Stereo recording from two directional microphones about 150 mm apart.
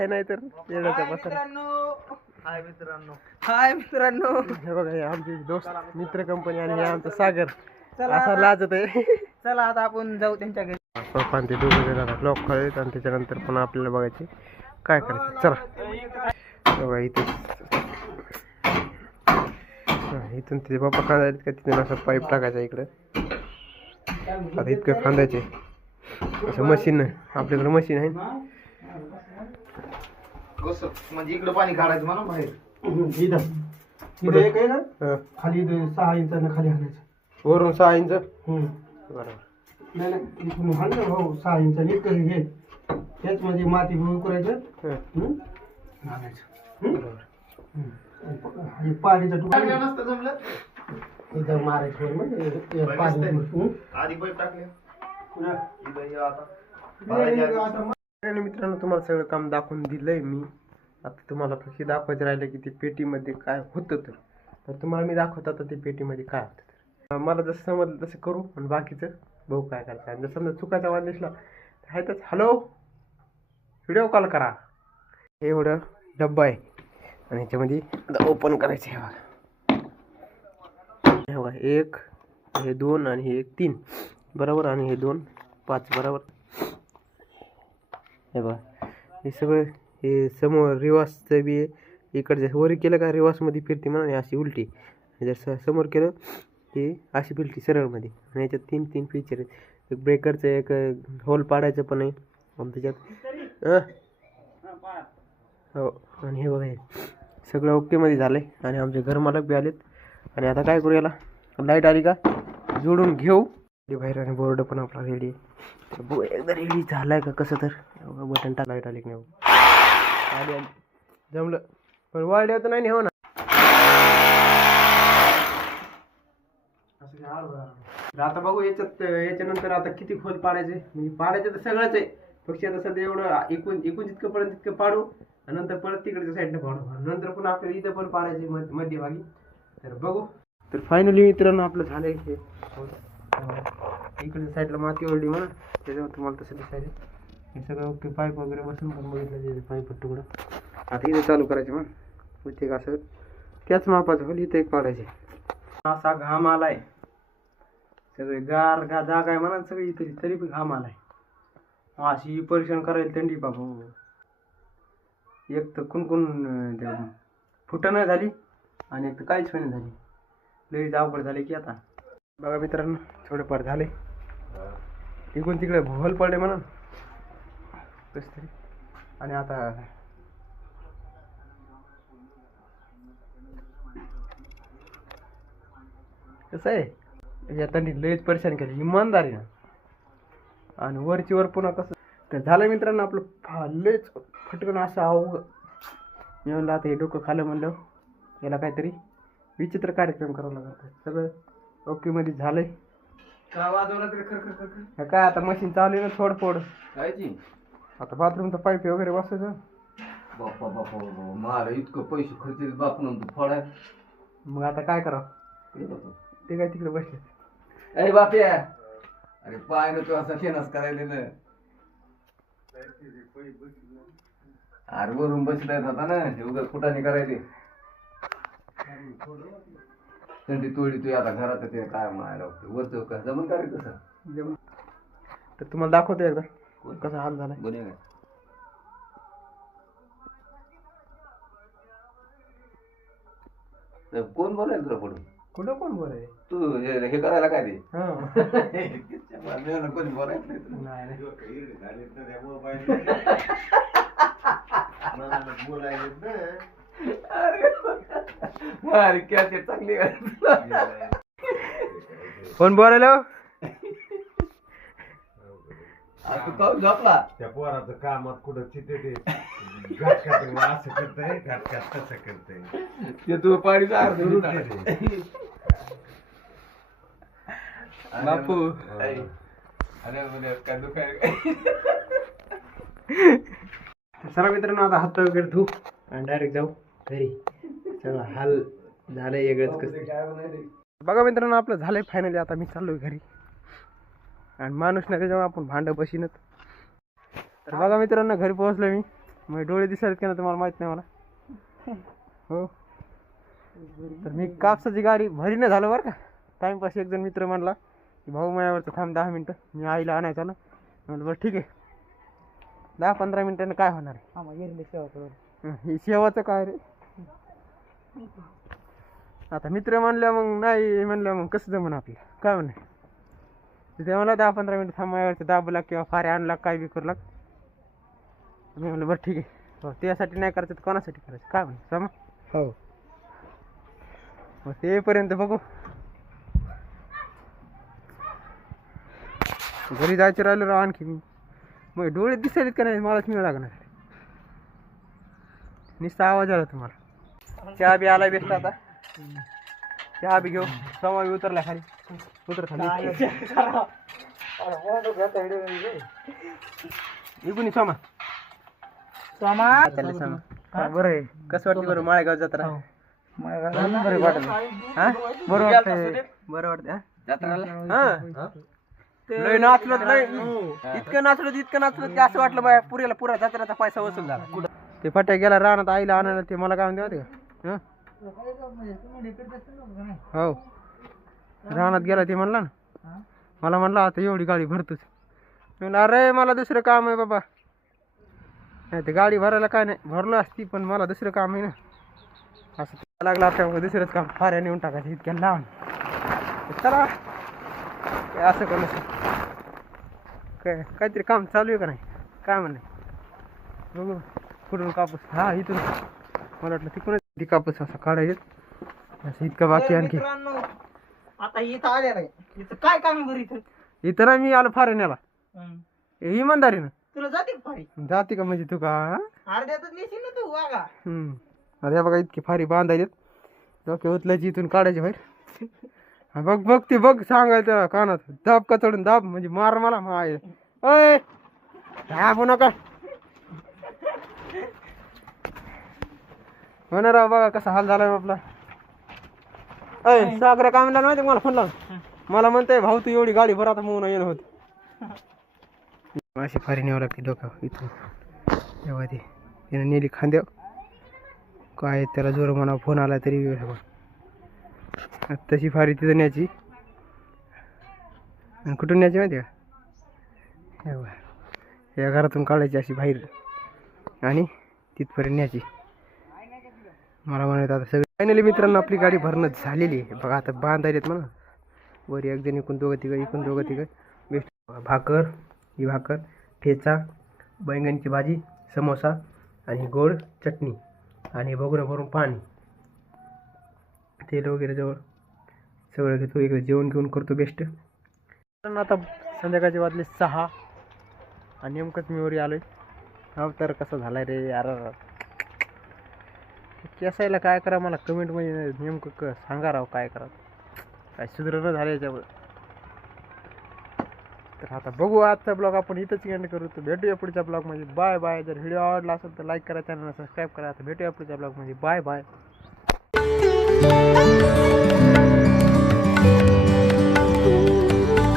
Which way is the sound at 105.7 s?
10° left (ahead or behind).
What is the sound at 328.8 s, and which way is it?
Speech, centre (ahead or behind).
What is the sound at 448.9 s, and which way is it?
Speech, centre (ahead or behind).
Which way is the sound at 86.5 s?
15° left (ahead or behind).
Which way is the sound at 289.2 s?
90° right.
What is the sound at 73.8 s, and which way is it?
Speech, 5° left (ahead or behind).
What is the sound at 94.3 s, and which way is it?
Speech, 15° left (ahead or behind).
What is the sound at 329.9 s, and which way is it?
Speech, 5° right (ahead or behind).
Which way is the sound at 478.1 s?
10° left (ahead or behind).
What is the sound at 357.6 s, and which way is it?
Speech, centre (ahead or behind).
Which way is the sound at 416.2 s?
15° left (ahead or behind).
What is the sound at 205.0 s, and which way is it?
Speech, 10° left (ahead or behind).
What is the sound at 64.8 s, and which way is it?
Speech, 15° left (ahead or behind).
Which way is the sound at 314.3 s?
35° right (ahead or behind).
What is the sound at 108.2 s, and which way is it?
Speech, 5° left (ahead or behind).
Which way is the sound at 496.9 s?
Centre (ahead or behind).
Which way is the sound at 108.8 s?
25° left (ahead or behind).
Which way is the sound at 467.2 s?
Centre (ahead or behind).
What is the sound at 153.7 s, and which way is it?
Speech, 25° left (ahead or behind).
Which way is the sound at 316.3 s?
10° right (ahead or behind).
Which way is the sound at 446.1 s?
Centre (ahead or behind).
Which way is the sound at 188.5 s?
5° left (ahead or behind).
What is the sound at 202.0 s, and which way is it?
Speech, 10° left (ahead or behind).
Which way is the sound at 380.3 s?
10° left (ahead or behind).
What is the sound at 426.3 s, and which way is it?
Speech, 5° left (ahead or behind).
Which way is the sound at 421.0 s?
10° left (ahead or behind).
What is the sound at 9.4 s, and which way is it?
Speech, 15° left (ahead or behind).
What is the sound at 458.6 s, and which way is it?
Speech, centre (ahead or behind).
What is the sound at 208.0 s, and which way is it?
Speech, 5° left (ahead or behind).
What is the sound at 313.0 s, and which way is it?
Speech, 5° left (ahead or behind).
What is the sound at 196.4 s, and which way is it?
Speech, 5° left (ahead or behind).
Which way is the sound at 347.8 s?
5° left (ahead or behind).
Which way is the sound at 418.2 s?
25° left (ahead or behind).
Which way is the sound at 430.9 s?
40° left (ahead or behind).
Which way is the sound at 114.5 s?
20° left (ahead or behind).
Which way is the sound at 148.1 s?
Centre (ahead or behind).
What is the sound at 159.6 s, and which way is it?
Speech, 15° left (ahead or behind).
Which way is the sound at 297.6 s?
10° left (ahead or behind).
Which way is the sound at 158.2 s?
15° left (ahead or behind).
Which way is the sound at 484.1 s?
Centre (ahead or behind).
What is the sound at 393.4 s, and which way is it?
A man's voice, centre (ahead or behind).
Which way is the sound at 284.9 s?
5° left (ahead or behind).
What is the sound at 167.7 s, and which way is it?
A man's voice, 5° left (ahead or behind).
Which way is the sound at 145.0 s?
10° left (ahead or behind).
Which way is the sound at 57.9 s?
Centre (ahead or behind).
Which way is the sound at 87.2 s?
30° left (ahead or behind).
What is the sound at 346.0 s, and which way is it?
Speech, centre (ahead or behind).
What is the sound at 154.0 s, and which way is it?
Speech, 5° left (ahead or behind).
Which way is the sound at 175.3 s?
15° left (ahead or behind).